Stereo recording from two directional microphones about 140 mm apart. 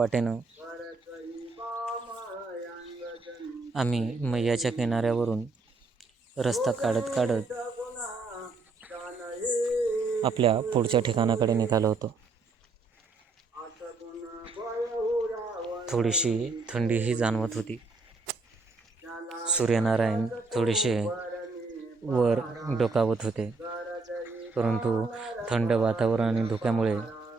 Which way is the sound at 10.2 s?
35° right (ahead or behind).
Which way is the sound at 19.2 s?
5° right (ahead or behind).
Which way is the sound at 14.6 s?
30° right (ahead or behind).